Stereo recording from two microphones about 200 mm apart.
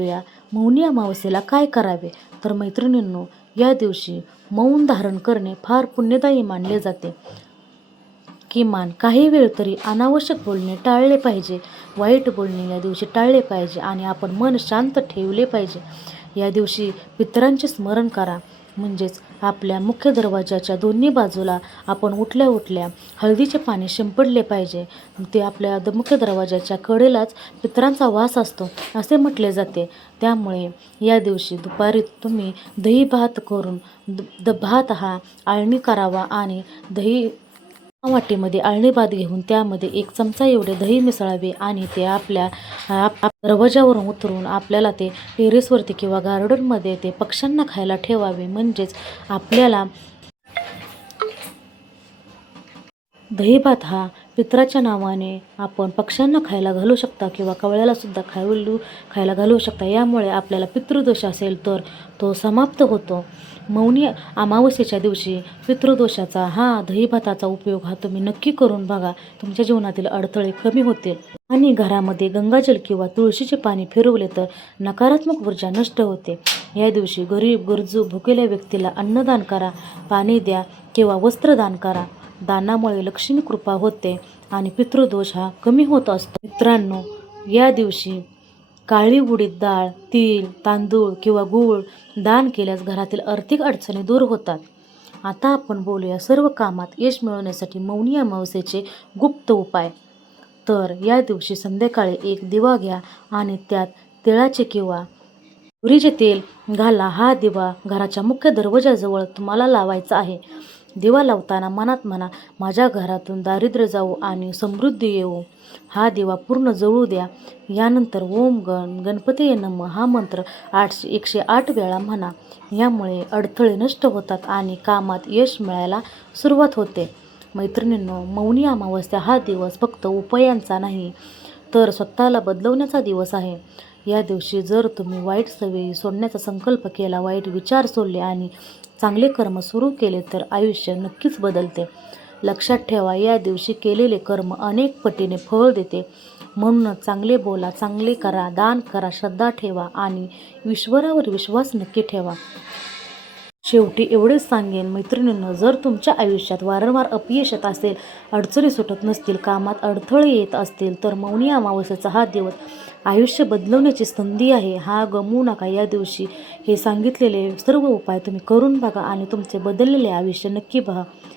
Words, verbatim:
मौनी अमावस्येला काय करावे? तर मैत्रिणींनो, या दिवशी मौन धारण करणे फार पुण्यदायी मानले जाते. किमान काही वेळ तरी अनावश्यक बोलणे टाळले पाहिजे. वाईट बोलणे या दिवशी टाळले पाहिजे आणि आपण मन शांत ठेवले पाहिजे. या दिवशी पितरांचे स्मरण करा. म्हणजेच आपल्या मुख्य दरवाजाच्या दोन्ही बाजूला आपण उठल्या उठल्या हळदीचे पाणी शिंपडले पाहिजे. ते आपल्या द मुख्य दरवाजाच्या कडेलाच पितरांचा वास असतो असे म्हटले जाते. त्यामुळे या दिवशी दुपारी तुम्ही दही भात करून द भात हा आळणी करावा आणि दही वाटीमध्ये आळणी भात घेऊन त्यामध्ये एक चमचा एवढे दही मिसळावे आणि ते आपल्या दरवाजावरून उतरून आपल्याला ते टेरेसवरती किंवा गार्डनमध्ये ते पक्ष्यांना खायला ठेवावे. म्हणजेच आपल्याला दही भात हा पितराच्या नावाने आपण पक्ष्यांना खायला घालू शकता किंवा कवळ्याला सुद्धा खायलू खायला घालू शकता. यामुळे आपल्याला पितृदोष असेल तर तो समाप्त होतो. मौनी अमावस्येच्या दिवशी पितृदोषाचा हा दही भाताचा उपयोग हा तुम्ही नक्की करून बघा. तुमच्या जीवनातील अडथळे कमी होतील आणि घरामध्ये गंगाजल किंवा तुळशीचे पाणी फिरवले तर नकारात्मक ऊर्जा नष्ट होते. या दिवशी गरीब गरजू भुकेल्या व्यक्तीला अन्नदान करा, पाणी द्या किंवा वस्त्रदान करा. दानामुळे लक्ष्मी कृपा होते आणि पितृदोष हा कमी होत असतो. मित्रांनो, या दिवशी काळी उडीद डाळ, तीळ, तांदूळ किंवा गूळ दान केल्यास घरातील आर्थिक अडचणी दूर होतात. आता आपण बोलूया सर्व कामात यश मिळवण्यासाठी मौनी अमावस्येचे गुप्त उपाय. तर या दिवशी संध्याकाळी एक दिवा घ्या आणि त्यात तिळाचे किंवा तुरीचे तेल घाला. हा दिवा घराच्या मुख्य दरवाजाजवळ तुम्हाला लावायचा आहे. दिवा लावताना मनात म्हणा, माझ्या घरातून दारिद्र्य जाऊ आणि समृद्धी येऊ. हा दिवा पूर्ण जळू द्या. यानंतर ओम गण गणपती नमः हा मंत्र आठशे एकशे आठ वेळा म्हणा. यामुळे अडथळे नष्ट होतात आणि कामात यश मिळायला सुरुवात होते. मैत्रिणींनो, मौनी अमावस्या हा दिवस फक्त उपायांचा नाही तर स्वतःला बदलवण्याचा दिवस आहे. या दिवशी जर तुम्ही वाईट सवयी सोडण्याचा संकल्प केला, वाईट विचार सोडले आणि चांगले कर्म सुरू केले तर आयुष्य नक्कीच बदलते. लक्षात ठेवा, या दिवशी केलेले कर्म अनेक पटीने फळ देते. म्हणूनच चांगले बोला, चांगले करा, दान करा, श्रद्धा ठेवा आणि ईश्वरावर विश्वास नक्की ठेवा. शेवटी एवढेच सांगेन मैत्रिणींनो, जर तुमच्या आयुष्यात वारंवार अपयश येत असेल, अडचणी सुटत नसतील, कामात अडथळे येत असतील तर मौनी अमावस्येचा हा दिवस आयुष्य बदलवण्याची संधी आहे. हा गमवू नका. या दिवशी हे सांगितलेले सर्व उपाय तुम्ही करून बघा आणि तुमचे बदललेले आयुष्य नक्की पहा.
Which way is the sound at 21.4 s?
Centre (ahead or behind).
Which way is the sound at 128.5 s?
5° right (ahead or behind).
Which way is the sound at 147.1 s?
10° right (ahead or behind).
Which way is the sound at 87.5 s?
5° right (ahead or behind).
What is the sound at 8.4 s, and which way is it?
Speech, 5° right (ahead or behind).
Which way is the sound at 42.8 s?
Centre (ahead or behind).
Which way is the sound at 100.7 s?
5° right (ahead or behind).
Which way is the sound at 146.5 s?
5° left (ahead or behind).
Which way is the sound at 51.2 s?
55° right (ahead or behind).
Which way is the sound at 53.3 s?
10° right (ahead or behind).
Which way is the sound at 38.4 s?
Centre (ahead or behind).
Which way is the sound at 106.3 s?
10° right (ahead or behind).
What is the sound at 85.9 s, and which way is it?
A woman's voice, 5° right (ahead or behind).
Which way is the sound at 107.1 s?
10° right (ahead or behind).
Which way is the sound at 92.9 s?
5° right (ahead or behind).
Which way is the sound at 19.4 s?
5° right (ahead or behind).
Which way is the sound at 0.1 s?
Centre (ahead or behind).